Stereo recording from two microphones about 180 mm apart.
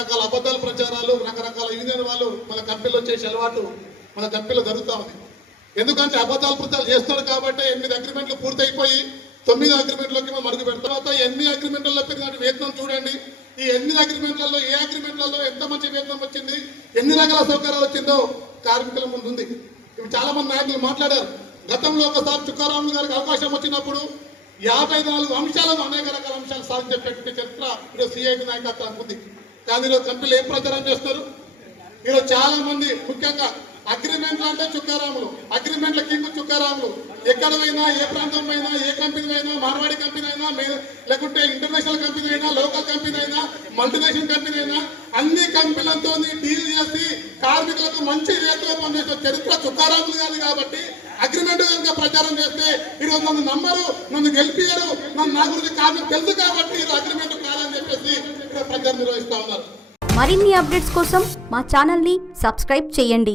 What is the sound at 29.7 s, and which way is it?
A man's voice, 90° right.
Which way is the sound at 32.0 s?
90° right.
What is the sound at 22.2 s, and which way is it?
A man's voice, 90° right.